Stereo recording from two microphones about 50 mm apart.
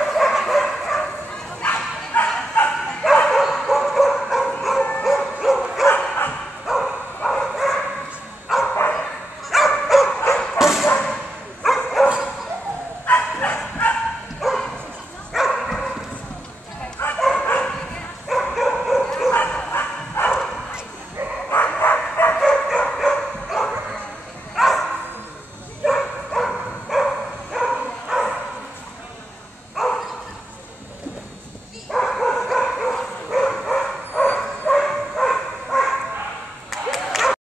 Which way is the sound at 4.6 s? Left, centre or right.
Centre.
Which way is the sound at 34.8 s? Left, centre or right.
Centre.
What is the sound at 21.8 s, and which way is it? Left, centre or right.
Bow-wow, left.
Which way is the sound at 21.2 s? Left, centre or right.
Right.